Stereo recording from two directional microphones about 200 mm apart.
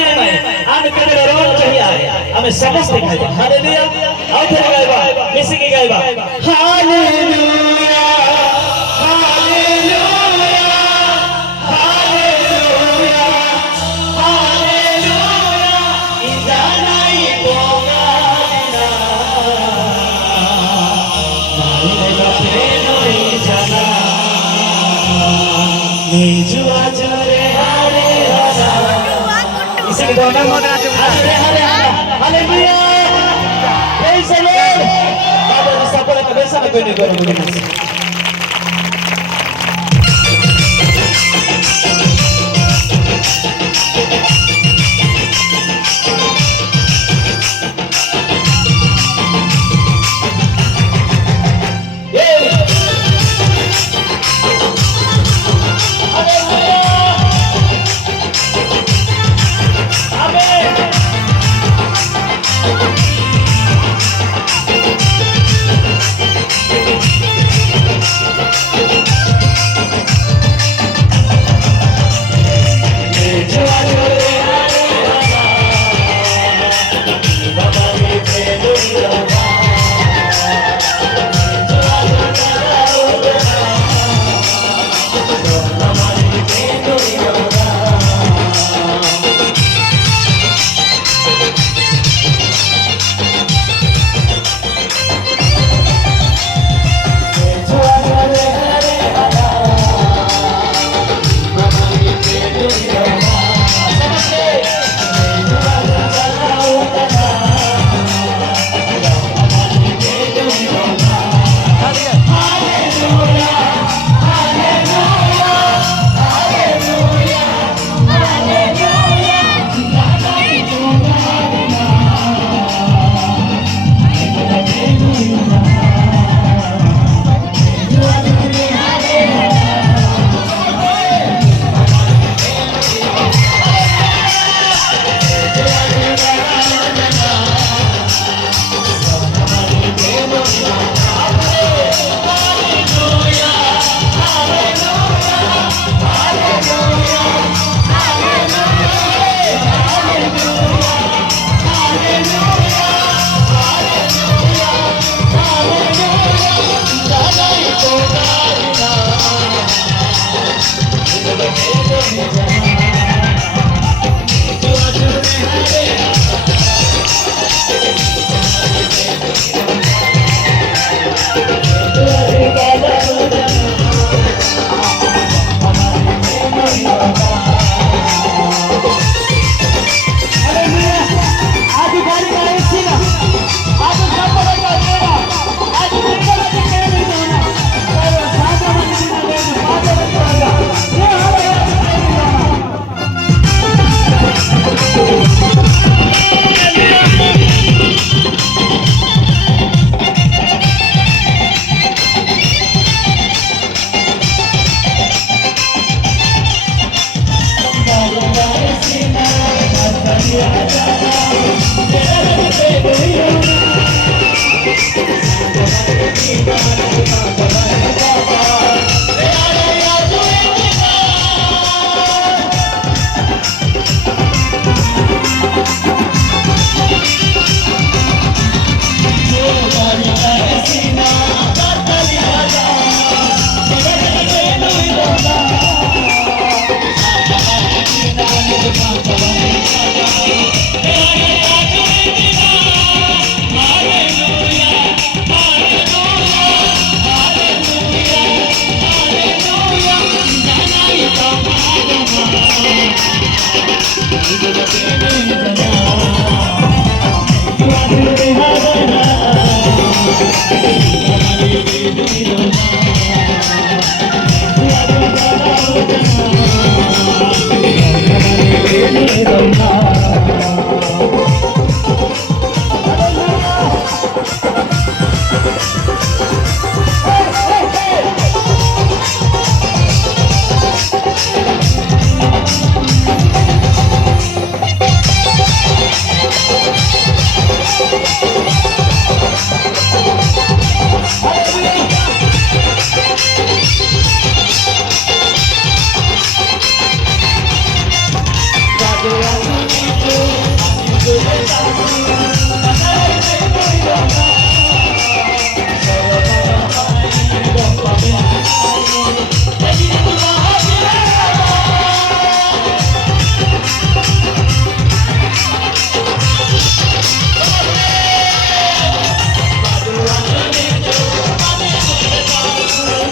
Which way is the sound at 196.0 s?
30° left (ahead or behind).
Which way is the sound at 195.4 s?
15° left (ahead or behind).